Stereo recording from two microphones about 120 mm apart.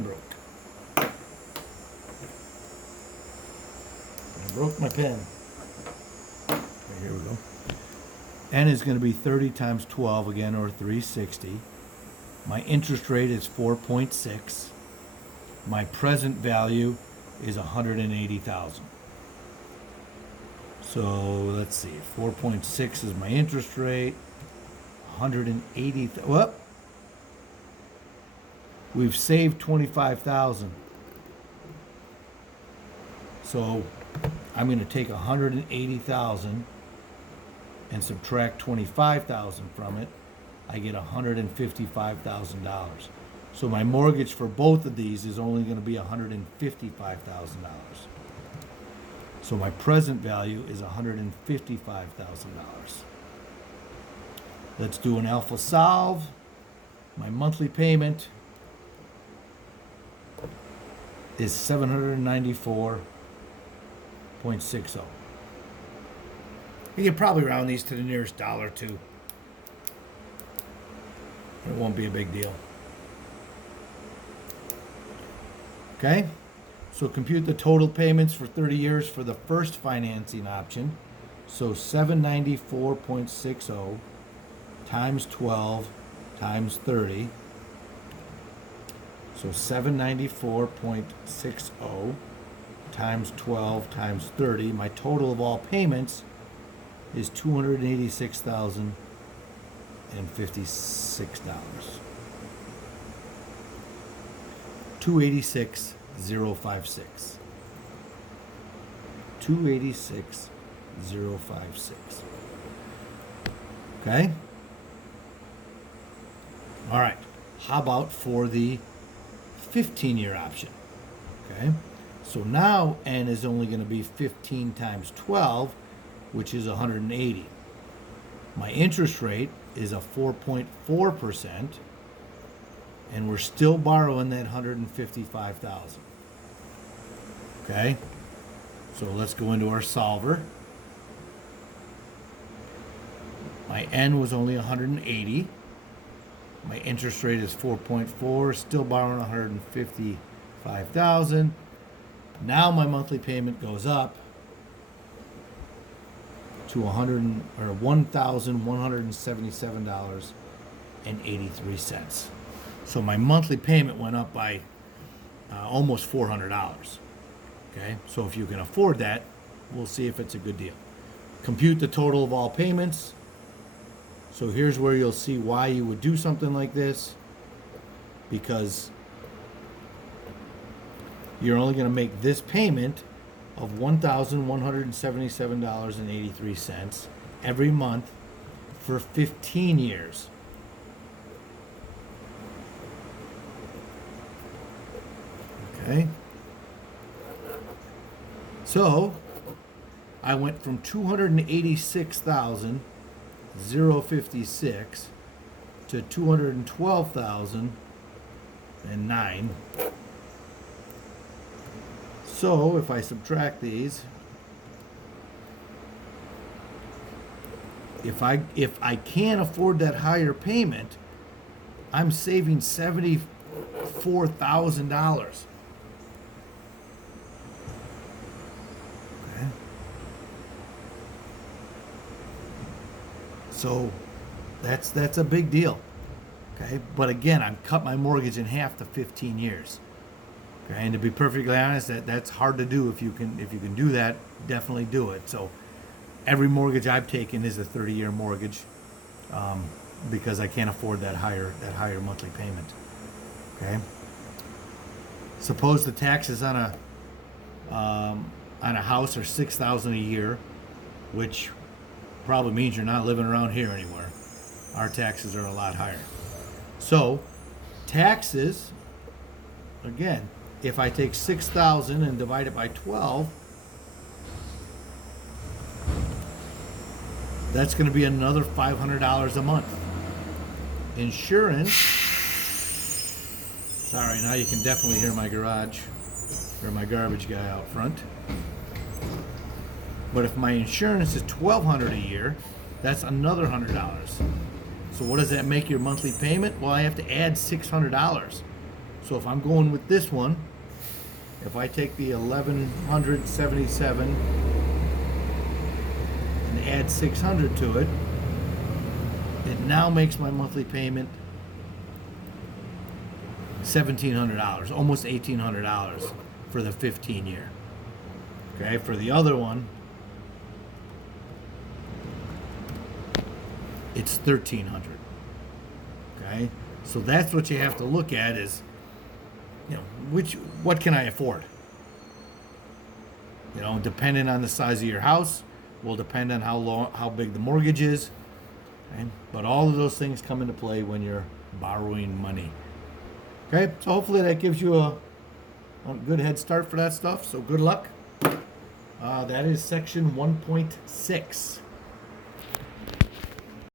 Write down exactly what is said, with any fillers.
broke. I broke my pen. Here we go. N is going to be thirty times twelve again, or three hundred sixty. My interest rate is four point six. My present value is one hundred eighty thousand. So let's see, four point six is my interest rate, one hundred eighty thousand. Whoop. We've saved twenty-five thousand. So I'm going to take one hundred eighty thousand and subtract twenty-five thousand from it. I get one hundred fifty-five thousand dollars. So my mortgage for both of these is only going to be one hundred fifty-five thousand dollars. So my present value is one hundred fifty-five thousand dollars. Let's do an alpha solve. My monthly payment is seven hundred ninety-four point six zero. You can probably round these to the nearest dollar too. It won't be a big deal. Okay, so compute the total payments for thirty years for the first financing option. So seven hundred ninety-four point six zero times twelve times thirty. So seven hundred ninety-four point six zero times twelve times thirty. My total of all payments is two hundred eighty-six thousand fifty-six dollars. two hundred eighty-six thousand fifty-six. two hundred eighty-six thousand fifty-six. Okay? All right. How about for the fifteen-year option? Okay? So now N is only going to be fifteen times twelve, which is one hundred eighty. My interest rate is a four point four percent, and we're still borrowing that one hundred fifty-five thousand dollars. Okay? So let's go into our solver. My N was only one hundred eighty. My interest rate is four point four, still borrowing one hundred fifty-five thousand dollars. Now my monthly payment goes up to one hundred or one thousand one hundred seventy-seven dollars and eighty-three cents. So my monthly payment went up by uh, almost four hundred dollars. Okay, so if you can afford that, we'll see if it's a good deal. Compute the total of all payments. So here's where you'll see why you would do something like this, because you're only going to make this payment of one thousand one hundred seventy-seven dollars and eighty-three cents every month for fifteen years. Okay. So I went from two hundred eighty-six thousand fifty-six to two hundred twelve thousand nine. So if I subtract these, if I if I can't afford that higher payment, I'm saving seventy-four thousand dollars. Okay. So that's that's a big deal. Okay, but again, I've cut my mortgage in half to fifteen years. Okay, and to be perfectly honest, that, that's hard to do. If you can if you can do that, definitely do it. So every mortgage I've taken is a thirty-year mortgage, um, because I can't afford that higher that higher monthly payment. Okay. Suppose the taxes on a um, on a house are six thousand a year, which probably means you're not living around here anywhere. Our taxes are a lot higher. So taxes, again, if I take six thousand and divide it by twelve, that's going to be another five hundred dollars a month. Insurance, sorry, now you can definitely hear my garage or my garbage guy out front. But if my insurance is twelve hundred dollars a year, that's another one hundred dollars. So what does that make your monthly payment? Well, I have to add six hundred dollars. So if I'm going with this one, if I take the eleven seventy-seven and add six hundred to it, it now makes my monthly payment seventeen hundred dollars, almost eighteen hundred dollars for the fifteen year. Okay, for the other one, it's thirteen hundred. Okay, so that's what you have to look at is, you know, which what can I afford? You know, depending on the size of your house, will depend on how long, how big the mortgage is. Okay, but all of those things come into play when you're borrowing money. Okay, so hopefully that gives you a, a good head start for that stuff. So good luck. Uh, that is section one point six.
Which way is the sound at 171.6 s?
80° right.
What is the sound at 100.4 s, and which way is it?
Speech, 70° right (ahead or behind).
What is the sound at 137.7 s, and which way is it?
Speech, 90° right.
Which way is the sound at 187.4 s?
65° right (ahead or behind).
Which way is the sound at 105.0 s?
85° right.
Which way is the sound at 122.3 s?
75° right (ahead or behind).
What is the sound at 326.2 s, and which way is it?
Speech, 90° right.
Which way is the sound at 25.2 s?
80° right.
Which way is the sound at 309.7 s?
90° right.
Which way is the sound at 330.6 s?
90° right.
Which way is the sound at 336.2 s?
90° right.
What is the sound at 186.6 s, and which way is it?
Speech, 90° right.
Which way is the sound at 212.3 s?
85° right.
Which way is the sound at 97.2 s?
65° right (ahead or behind).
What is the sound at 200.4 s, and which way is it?
Speech, 90° right.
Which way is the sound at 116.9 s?
75° right (ahead or behind).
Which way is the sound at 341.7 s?
90° right.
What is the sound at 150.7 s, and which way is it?
Speech, 90° right.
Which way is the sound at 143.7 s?
90° right.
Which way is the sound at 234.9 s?
85° right.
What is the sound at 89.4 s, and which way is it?
Speech, 70° right (ahead or behind).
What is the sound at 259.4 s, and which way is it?
Speech, 90° right.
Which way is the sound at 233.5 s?
90° right.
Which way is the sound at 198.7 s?
90° right.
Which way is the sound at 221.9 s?
90° right.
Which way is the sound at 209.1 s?
90° right.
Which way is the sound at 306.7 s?
85° right.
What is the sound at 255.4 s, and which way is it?
Speech, 90° right.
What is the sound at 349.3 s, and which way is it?
Speech, 90° right.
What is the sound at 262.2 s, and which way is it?
Speech, 90° right.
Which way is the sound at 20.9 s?
90° right.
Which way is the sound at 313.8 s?
90° right.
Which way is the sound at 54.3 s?
70° right (ahead or behind).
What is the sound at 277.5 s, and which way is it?
Speech, 90° right.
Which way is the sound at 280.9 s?
90° right.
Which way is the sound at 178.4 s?
90° right.